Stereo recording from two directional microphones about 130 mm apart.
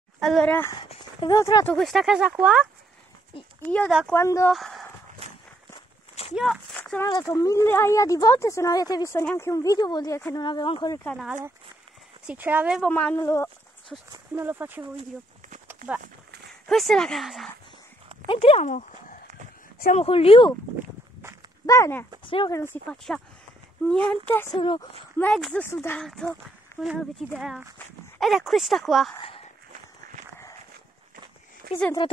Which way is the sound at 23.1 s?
5° left (ahead or behind).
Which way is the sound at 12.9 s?
15° left (ahead or behind).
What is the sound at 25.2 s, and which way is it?
Speech, 20° left (ahead or behind).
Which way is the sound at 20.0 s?
45° left (ahead or behind).